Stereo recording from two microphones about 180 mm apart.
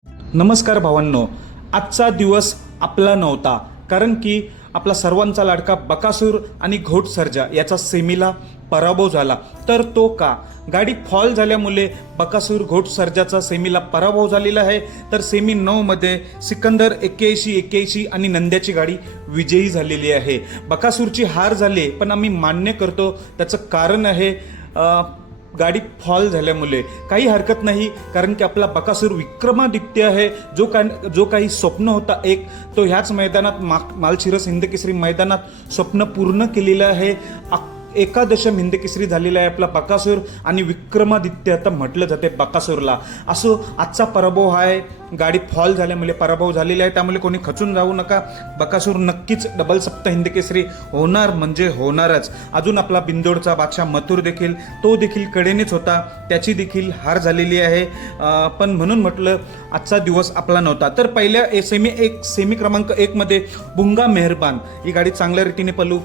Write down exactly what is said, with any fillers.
नमस्कार भावांनो, आजचा दिवस आपला नव्हता, कारण की आपला सर्वांचा लाडका बकासूर आणि घोट सर्जा याचा सेमीला पराभव झाला. तर तो का? गाडी फॉल झाल्यामुळे बकासूर घोट सर्जाचा सेमीला पराभव झालेला आहे. तर सेमी नऊ मध्ये सिकंदर एक्क्याऐंशी एक्क्याऐंशी आणि नंद्याची गाडी विजयी झालेली आहे. बकासूरची हार झाली, पण आम्ही मान्य करतो त्याचं कारण आहे गाडी फॉल झाल्यामुळे. काही हरकत नाही, कारण की आपला बकासूर विक्रमादित्य आहे. जो का जो काही स्वप्न होता एक, तो ह्याच मैदानात मा मालशिरस हिंदकेसरी मैदानात स्वप्न पूर्ण केलेलं आहे. एकादशम हिंदकेसरी झालेला आहे आपला बकासूर आणि विक्रमादित्य आता म्हटलं जाते बकासूरला. असो, आजचा पराभव हा आहे, गाडी फॉल झाल्यामुळे पराभव झालेला आहे. त्यामुळे कोणी खचून जाऊ नका. बकासूर नक्कीच डबल सप्त हिंदकेसरी होणार म्हणजे होणारच. अजून आपला बिंदोडचा बादशाह मथुर देखील तो देखील कडेनेच होता, त्याची देखील हार झालेली आहे. पण म्हणून म्हटलं आजचा दिवस आपला नव्हता. तर पहिल्या सेमी एक सेमी क्रमांक एक मध्ये बुंगा मेहरबान ही गाडी चांगल्या रीतीने पळू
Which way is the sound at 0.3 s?
40° right (ahead or behind).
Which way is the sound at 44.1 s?
45° right (ahead or behind).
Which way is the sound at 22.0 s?
50° right (ahead or behind).